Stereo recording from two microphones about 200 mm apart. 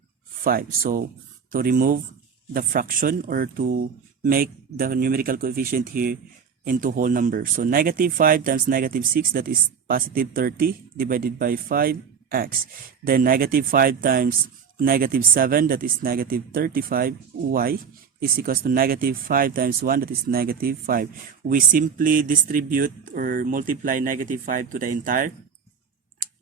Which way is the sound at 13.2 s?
45° right (ahead or behind).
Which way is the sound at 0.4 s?
45° right (ahead or behind).